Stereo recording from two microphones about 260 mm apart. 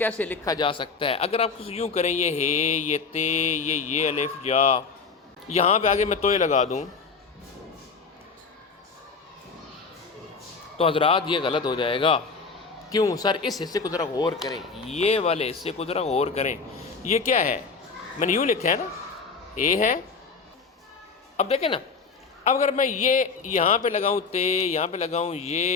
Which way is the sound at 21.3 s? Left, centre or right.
Left.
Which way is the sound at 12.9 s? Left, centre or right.
Centre.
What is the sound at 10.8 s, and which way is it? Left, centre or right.
Speech, left.